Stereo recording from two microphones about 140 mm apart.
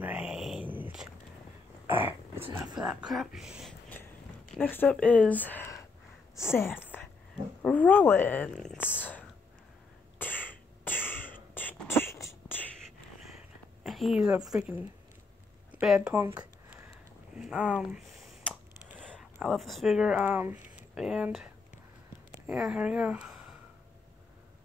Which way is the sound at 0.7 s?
15° right (ahead or behind).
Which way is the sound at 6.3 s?
20° left (ahead or behind).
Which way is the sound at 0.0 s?
10° right (ahead or behind).